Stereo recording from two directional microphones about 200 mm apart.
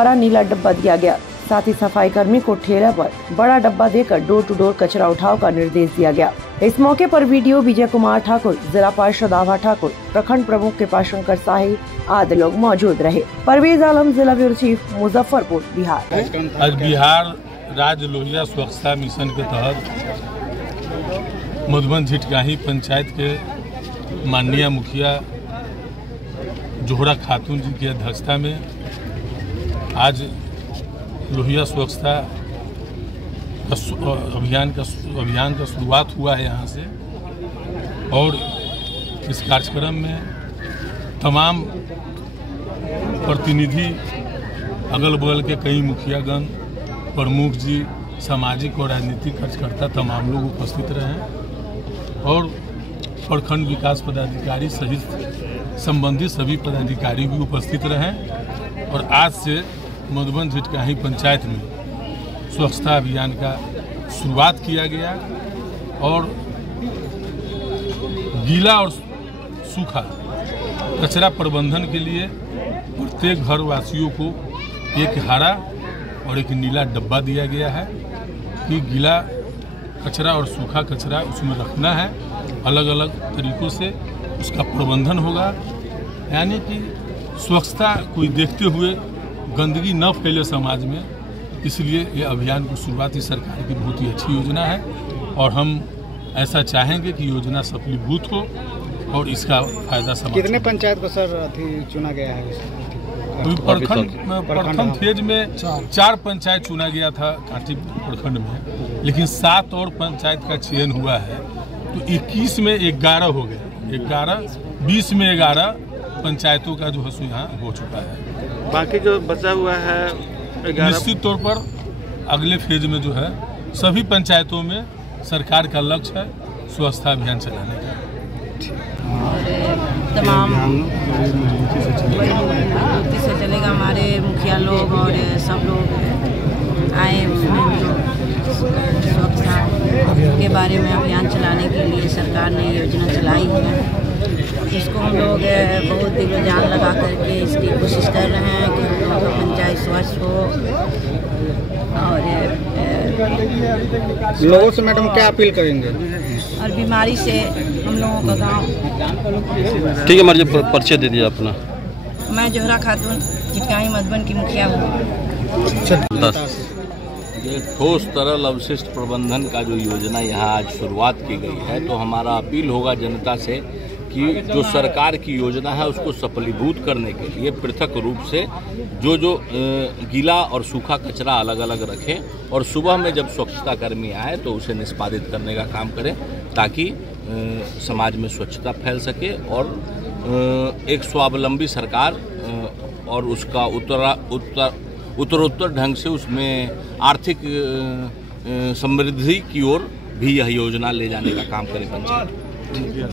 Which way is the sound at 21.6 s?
Centre (ahead or behind).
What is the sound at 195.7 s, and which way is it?
Speech, centre (ahead or behind).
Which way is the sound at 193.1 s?
Centre (ahead or behind).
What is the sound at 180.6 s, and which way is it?
Speech, 5° right (ahead or behind).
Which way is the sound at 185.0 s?
Centre (ahead or behind).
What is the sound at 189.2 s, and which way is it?
Speech, 5° right (ahead or behind).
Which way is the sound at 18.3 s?
Centre (ahead or behind).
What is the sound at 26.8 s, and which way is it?
Speech, 5° right (ahead or behind).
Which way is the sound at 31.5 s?
Centre (ahead or behind).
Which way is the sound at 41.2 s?
Centre (ahead or behind).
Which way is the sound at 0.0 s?
15° left (ahead or behind).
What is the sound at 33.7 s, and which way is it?
Speech, centre (ahead or behind).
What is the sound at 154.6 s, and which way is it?
Speech, 55° right (ahead or behind).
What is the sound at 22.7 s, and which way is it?
Speech, centre (ahead or behind).